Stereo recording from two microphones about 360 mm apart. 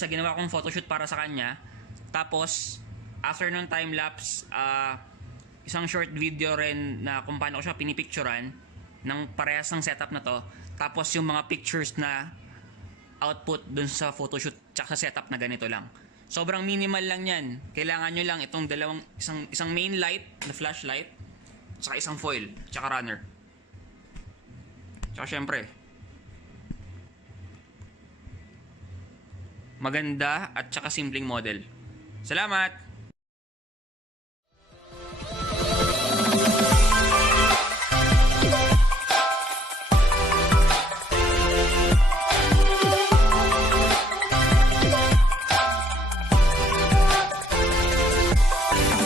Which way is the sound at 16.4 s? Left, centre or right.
Right.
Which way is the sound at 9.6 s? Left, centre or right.
Right.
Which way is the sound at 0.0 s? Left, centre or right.
Right.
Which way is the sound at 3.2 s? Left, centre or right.
Right.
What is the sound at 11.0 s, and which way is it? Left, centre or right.
Speech, right.